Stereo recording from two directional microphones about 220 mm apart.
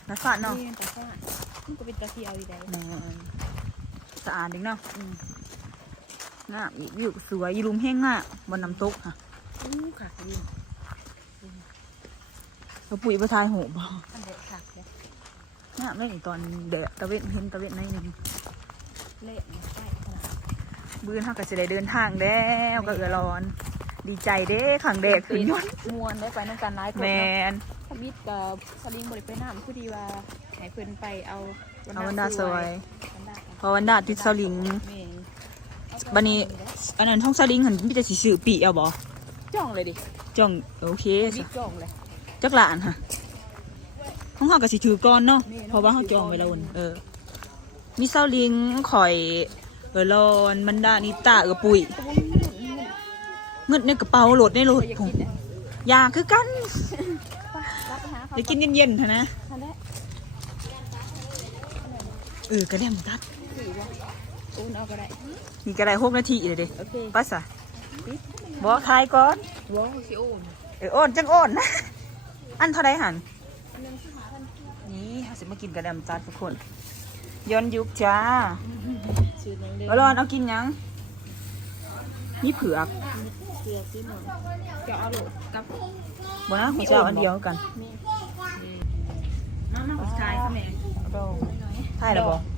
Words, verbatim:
ปลาสาดเนาะปลาสาดมันก็เป็นตะเคียวอีกแล้วสะอาดจริงเนาะงามอีวิวสวยอีลุมแห้งอ่ะบนน้ำตกค่ะอู้ค่ะวิวเราปุ๋ยประทายโหบอันเด็ดค่ะงามเลยตอนเด็ดตะเวนเห็นตะเวนในนี่เละใช่ขนาดบื้นเท่ากับจะได้เดินทางแล้วก็เอือร้อนดีใจเด้ขังเด็กขึ้นยนต์มวนได้ไปน้องการร้ายคนแมนทมิดกับสลิงบริไปน้ำผู้ดีว่าให้เพิ่นไปเอาเอาวันดาสวยพอวันดาติดสลิงบันนี้อันนั้นท้องสลิงหันมีแต่สีสื่อปีเอาบ่จ้องเลยดิจ้องโอเคจ้องเลยจักหลานฮะห้องเขากับสีถือก้อนเนาะเพราะว่าเขาจองไว้แล้วเออมีสลิงข่อยเออรอนมันดานิตาเออปุ๋ยเงินในกระเป๋าโหลดในรถผมยาคือกันเดี๋ยวกินเย็นๆเถอะนะเออกระเด็นตัดนี่กระไดหกนาทีเลยดิปัสสะบอกทายก่อนเออโอนจังโอนนะอันเท่าไรหันนี่เขาจะมากินกระเด็นตัดทุกคนย้อนยุคจ้าเอาร้อนเอากินยังนี่เผือกเผือกที่หมดจะเอาโหลดกับบ่นะผมจะเอาอันเดียวกันมามาขอทายค่ะแม่ถ่ายแล้วบ่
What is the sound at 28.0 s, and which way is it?
Speech, 20° left (ahead or behind).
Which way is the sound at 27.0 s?
10° right (ahead or behind).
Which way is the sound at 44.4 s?
30° left (ahead or behind).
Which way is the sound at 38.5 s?
30° left (ahead or behind).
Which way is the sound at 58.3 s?
30° left (ahead or behind).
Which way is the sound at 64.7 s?
35° left (ahead or behind).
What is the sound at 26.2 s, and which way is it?
Speech, 15° left (ahead or behind).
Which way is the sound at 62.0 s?
25° left (ahead or behind).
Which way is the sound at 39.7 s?
20° left (ahead or behind).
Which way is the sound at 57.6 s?
20° left (ahead or behind).